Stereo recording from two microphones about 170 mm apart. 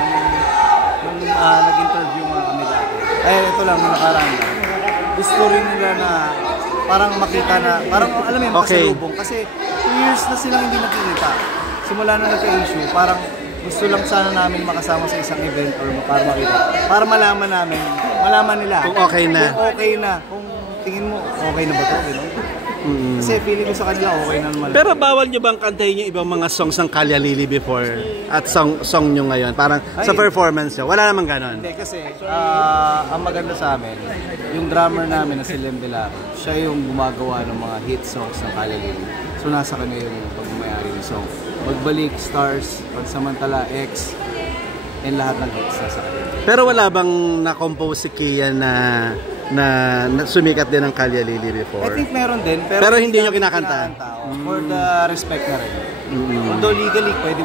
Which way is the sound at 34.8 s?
15° right (ahead or behind).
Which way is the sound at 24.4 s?
30° right (ahead or behind).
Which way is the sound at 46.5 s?
30° right (ahead or behind).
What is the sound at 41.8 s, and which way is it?
Speech, 15° right (ahead or behind).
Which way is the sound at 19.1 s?
25° right (ahead or behind).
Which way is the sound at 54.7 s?
10° right (ahead or behind).